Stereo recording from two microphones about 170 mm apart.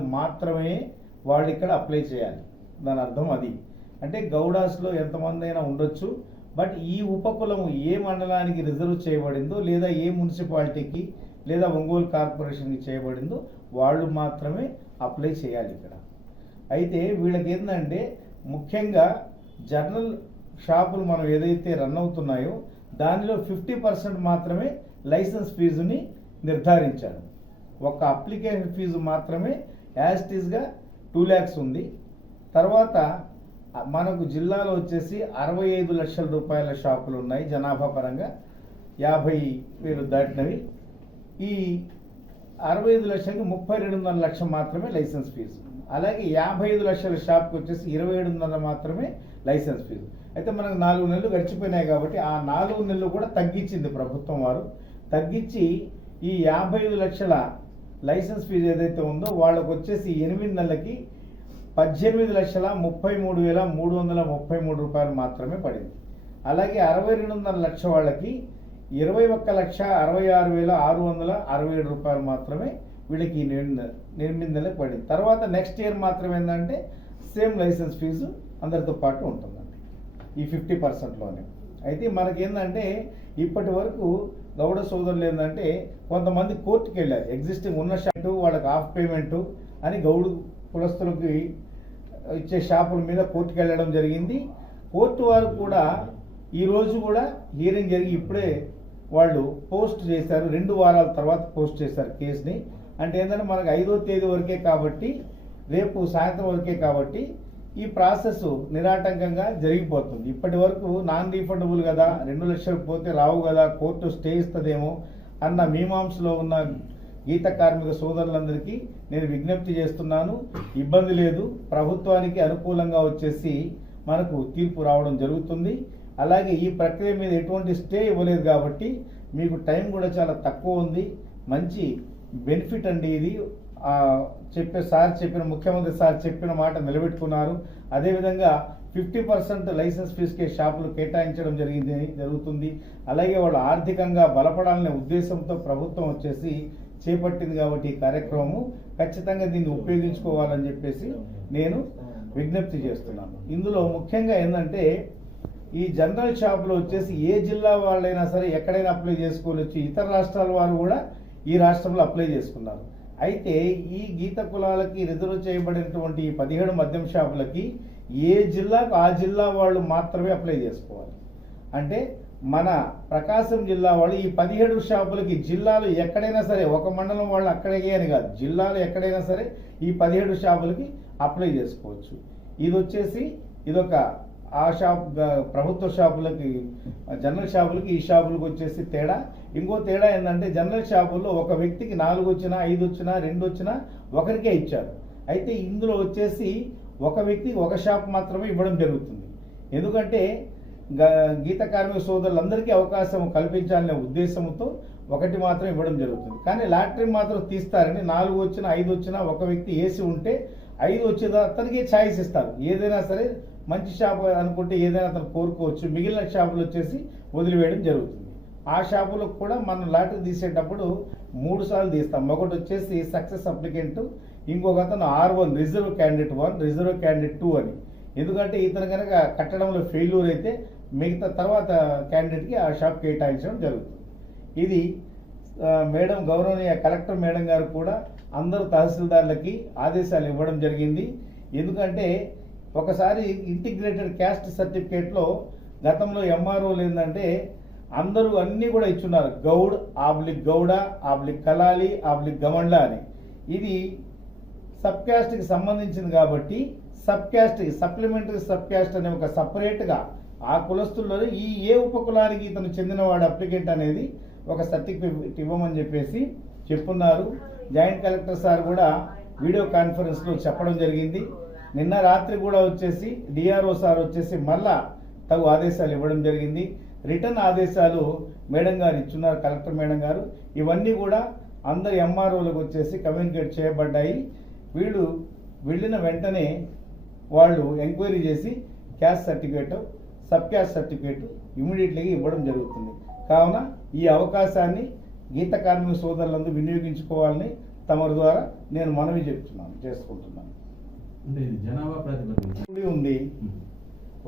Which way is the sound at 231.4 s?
25° left (ahead or behind).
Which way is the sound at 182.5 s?
20° left (ahead or behind).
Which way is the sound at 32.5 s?
25° left (ahead or behind).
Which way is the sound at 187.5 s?
20° left (ahead or behind).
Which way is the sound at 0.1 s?
25° left (ahead or behind).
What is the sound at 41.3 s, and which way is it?
Speech, 70° left (ahead or behind).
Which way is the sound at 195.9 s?
20° left (ahead or behind).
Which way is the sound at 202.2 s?
20° left (ahead or behind).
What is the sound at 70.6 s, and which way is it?
Speech, 20° left (ahead or behind).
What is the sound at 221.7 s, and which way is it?
Speech, 25° left (ahead or behind).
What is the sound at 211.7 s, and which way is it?
Speech, 20° left (ahead or behind).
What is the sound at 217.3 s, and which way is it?
Speech, 25° left (ahead or behind).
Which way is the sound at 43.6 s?
25° left (ahead or behind).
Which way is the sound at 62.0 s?
25° left (ahead or behind).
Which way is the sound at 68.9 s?
25° left (ahead or behind).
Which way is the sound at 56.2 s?
25° left (ahead or behind).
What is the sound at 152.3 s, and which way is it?
A man's voice, 15° left (ahead or behind).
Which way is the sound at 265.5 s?
20° left (ahead or behind).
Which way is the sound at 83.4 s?
20° left (ahead or behind).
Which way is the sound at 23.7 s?
25° left (ahead or behind).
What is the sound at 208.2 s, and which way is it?
A man's voice, 20° left (ahead or behind).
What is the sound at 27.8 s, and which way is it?
A man's voice, 20° left (ahead or behind).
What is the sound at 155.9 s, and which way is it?
A man's voice, 20° left (ahead or behind).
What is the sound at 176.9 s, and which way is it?
A man's voice, 20° left (ahead or behind).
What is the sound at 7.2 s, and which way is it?
A man's voice, 25° left (ahead or behind).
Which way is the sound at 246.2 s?
20° left (ahead or behind).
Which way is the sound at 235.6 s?
20° left (ahead or behind).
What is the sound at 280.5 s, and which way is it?
Speech, 20° left (ahead or behind).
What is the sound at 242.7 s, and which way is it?
Speech, 20° left (ahead or behind).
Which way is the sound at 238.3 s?
20° left (ahead or behind).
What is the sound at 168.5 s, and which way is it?
Speech, 20° left (ahead or behind).